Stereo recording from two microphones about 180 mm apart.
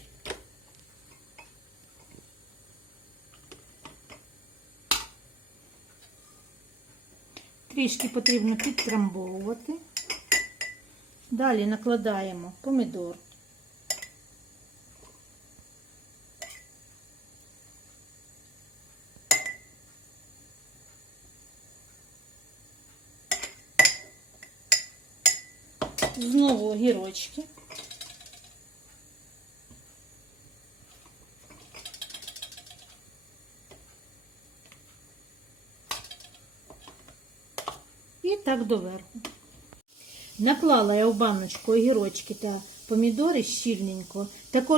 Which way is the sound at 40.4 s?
45° right (ahead or behind).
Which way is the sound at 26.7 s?
30° right (ahead or behind).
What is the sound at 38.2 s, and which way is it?
A woman's voice, 40° right (ahead or behind).